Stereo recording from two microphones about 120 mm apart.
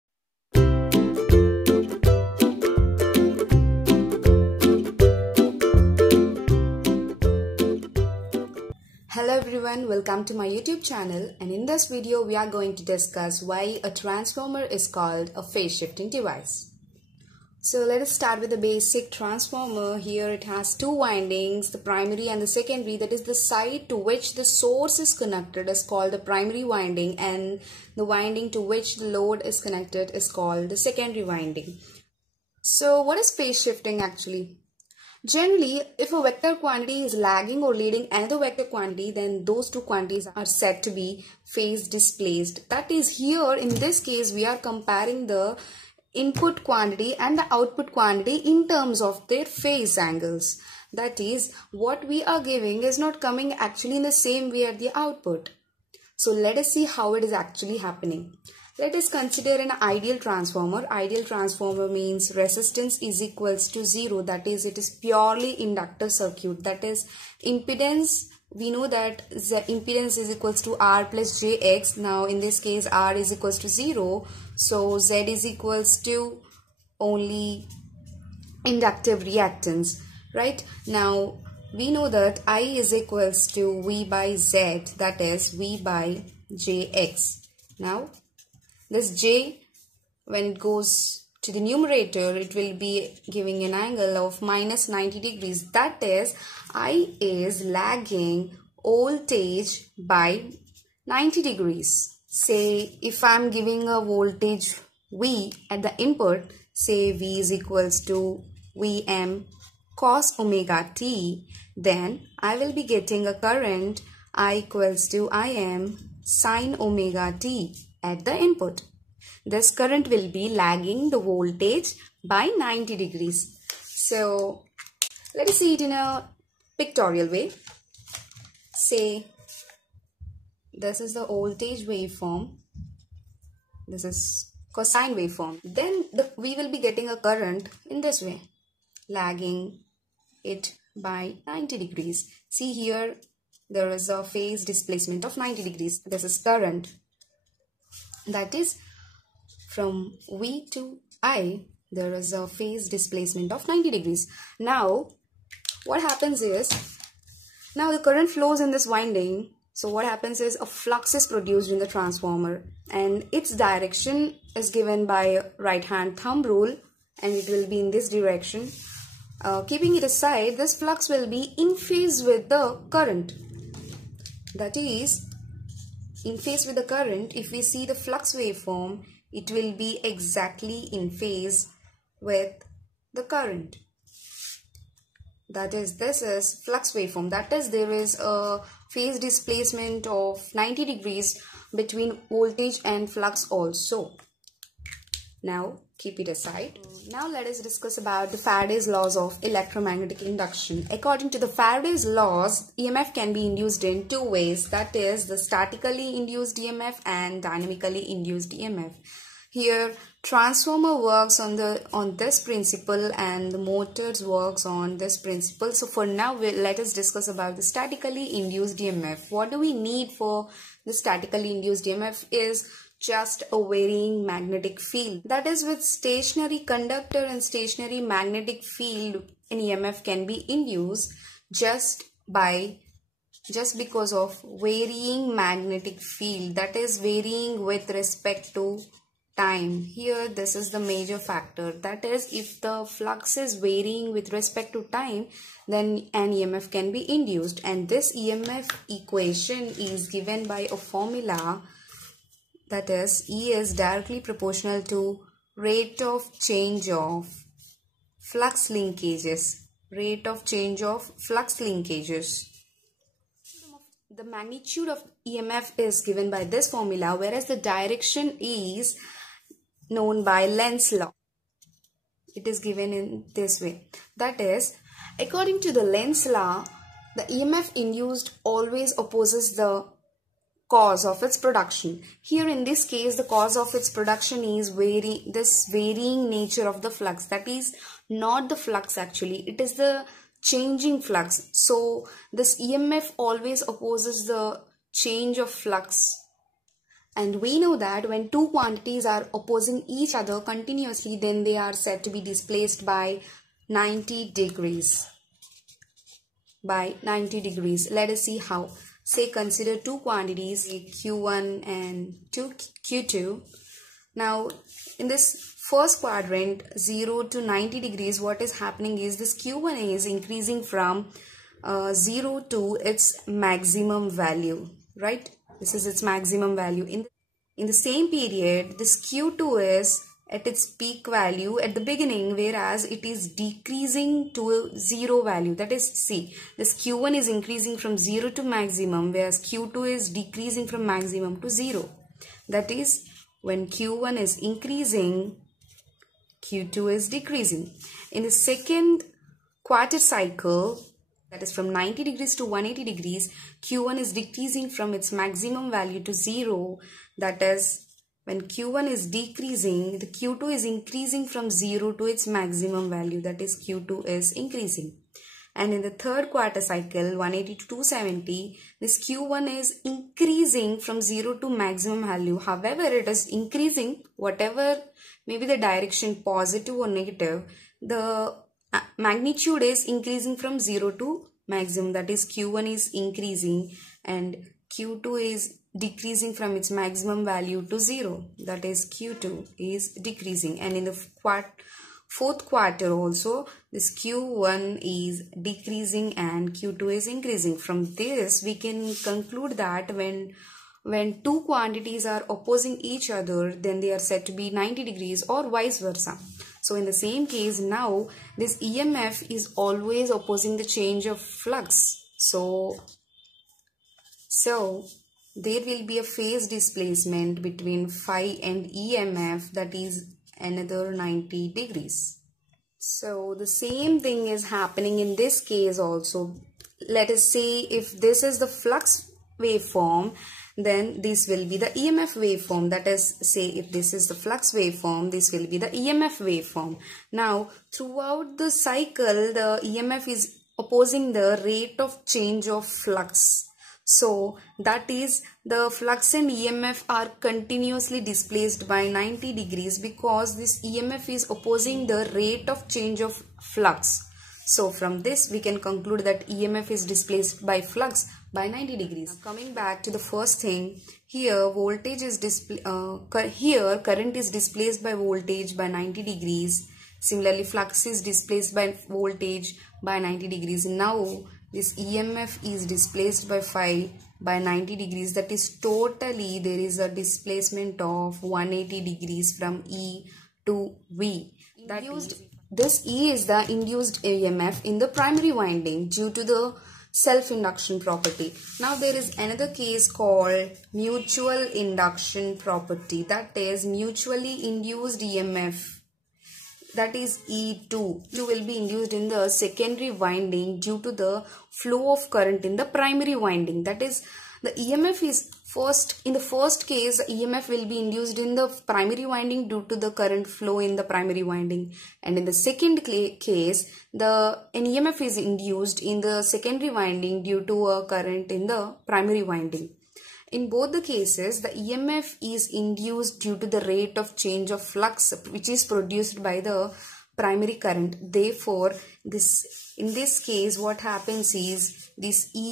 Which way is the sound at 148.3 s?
35° right (ahead or behind).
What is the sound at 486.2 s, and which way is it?
A woman's voice, 30° right (ahead or behind).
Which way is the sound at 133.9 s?
45° right (ahead or behind).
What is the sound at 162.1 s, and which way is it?
A woman's voice, 30° right (ahead or behind).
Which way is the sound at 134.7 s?
35° right (ahead or behind).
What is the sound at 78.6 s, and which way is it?
A woman's voice, 25° right (ahead or behind).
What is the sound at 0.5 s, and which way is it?
Music, centre (ahead or behind).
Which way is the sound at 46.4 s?
30° right (ahead or behind).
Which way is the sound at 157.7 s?
30° right (ahead or behind).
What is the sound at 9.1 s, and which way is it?
A woman's voice, 25° right (ahead or behind).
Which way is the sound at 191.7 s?
30° right (ahead or behind).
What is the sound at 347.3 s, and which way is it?
Speech, 20° right (ahead or behind).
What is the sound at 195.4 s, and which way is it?
Speech, 30° right (ahead or behind).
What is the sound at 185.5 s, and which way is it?
Speech, 30° right (ahead or behind).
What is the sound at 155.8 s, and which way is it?
A woman's voice, 35° right (ahead or behind).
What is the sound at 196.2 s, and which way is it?
Speech, 45° right (ahead or behind).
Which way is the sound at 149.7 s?
40° right (ahead or behind).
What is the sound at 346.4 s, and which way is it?
Speech, 20° right (ahead or behind).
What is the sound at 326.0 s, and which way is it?
A woman's voice, 15° right (ahead or behind).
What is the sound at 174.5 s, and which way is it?
A woman's voice, 40° right (ahead or behind).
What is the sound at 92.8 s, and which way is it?
Speech, 45° right (ahead or behind).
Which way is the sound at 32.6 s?
45° right (ahead or behind).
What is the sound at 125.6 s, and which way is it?
A woman's voice, 25° right (ahead or behind).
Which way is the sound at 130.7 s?
35° right (ahead or behind).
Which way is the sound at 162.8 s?
20° right (ahead or behind).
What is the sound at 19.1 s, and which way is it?
A woman's voice, 55° right (ahead or behind).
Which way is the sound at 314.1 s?
25° right (ahead or behind).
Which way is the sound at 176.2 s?
35° right (ahead or behind).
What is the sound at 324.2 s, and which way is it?
Speech, 25° right (ahead or behind).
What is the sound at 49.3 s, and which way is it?
Speech, 50° right (ahead or behind).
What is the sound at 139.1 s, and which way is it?
A woman's voice, 30° right (ahead or behind).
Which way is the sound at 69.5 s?
45° right (ahead or behind).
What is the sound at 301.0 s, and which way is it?
A woman's voice, 30° right (ahead or behind).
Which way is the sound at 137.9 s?
40° right (ahead or behind).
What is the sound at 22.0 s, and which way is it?
A woman's voice, 40° right (ahead or behind).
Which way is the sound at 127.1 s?
35° right (ahead or behind).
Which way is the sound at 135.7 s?
40° right (ahead or behind).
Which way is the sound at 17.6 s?
30° right (ahead or behind).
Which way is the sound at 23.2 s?
45° right (ahead or behind).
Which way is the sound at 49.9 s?
30° right (ahead or behind).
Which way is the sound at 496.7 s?
25° right (ahead or behind).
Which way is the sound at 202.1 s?
40° right (ahead or behind).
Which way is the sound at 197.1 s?
25° right (ahead or behind).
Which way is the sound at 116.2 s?
30° right (ahead or behind).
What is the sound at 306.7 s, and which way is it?
Speech, 20° right (ahead or behind).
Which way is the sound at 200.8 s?
25° right (ahead or behind).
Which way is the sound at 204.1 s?
40° right (ahead or behind).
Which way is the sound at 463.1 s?
15° right (ahead or behind).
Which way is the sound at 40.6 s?
30° right (ahead or behind).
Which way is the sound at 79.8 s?
40° right (ahead or behind).